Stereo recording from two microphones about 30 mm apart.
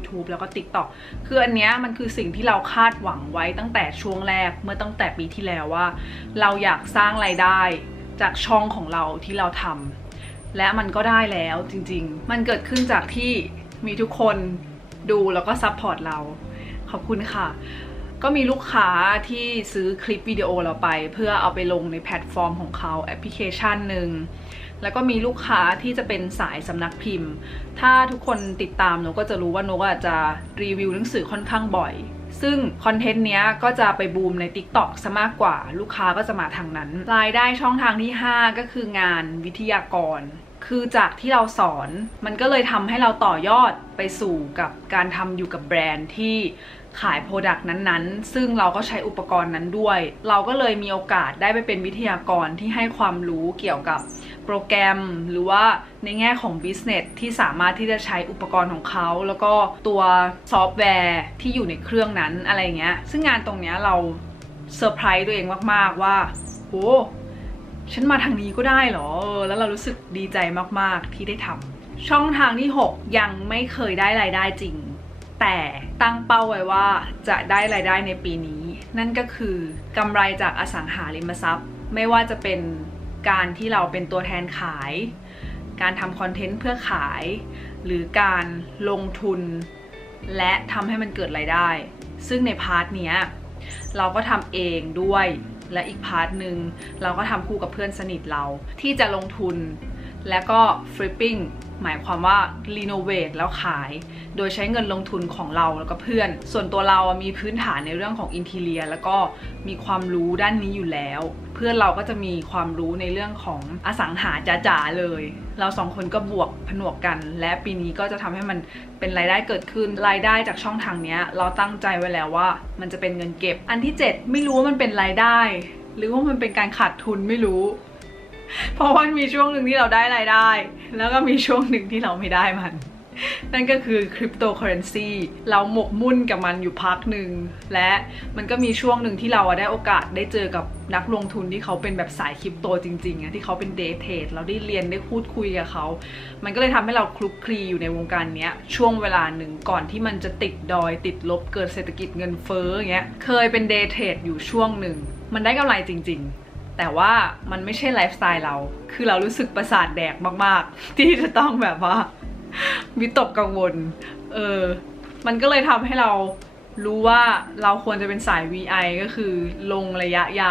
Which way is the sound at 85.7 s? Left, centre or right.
Centre.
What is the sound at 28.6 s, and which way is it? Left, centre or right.
A woman's voice, centre.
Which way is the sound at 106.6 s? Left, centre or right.
Centre.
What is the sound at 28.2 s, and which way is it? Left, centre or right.
Speech, centre.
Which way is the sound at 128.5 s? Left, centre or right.
Centre.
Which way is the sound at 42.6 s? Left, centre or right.
Centre.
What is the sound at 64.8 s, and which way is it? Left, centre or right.
A woman's voice, centre.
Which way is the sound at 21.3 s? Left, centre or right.
Centre.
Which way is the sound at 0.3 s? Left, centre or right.
Centre.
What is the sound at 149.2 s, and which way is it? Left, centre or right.
A woman's voice, centre.